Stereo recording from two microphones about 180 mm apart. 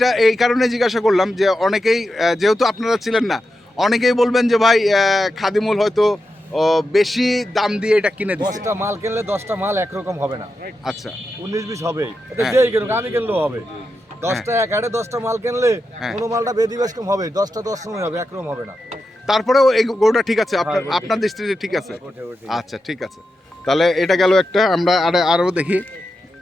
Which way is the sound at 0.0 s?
Centre (ahead or behind).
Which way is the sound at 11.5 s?
15° right (ahead or behind).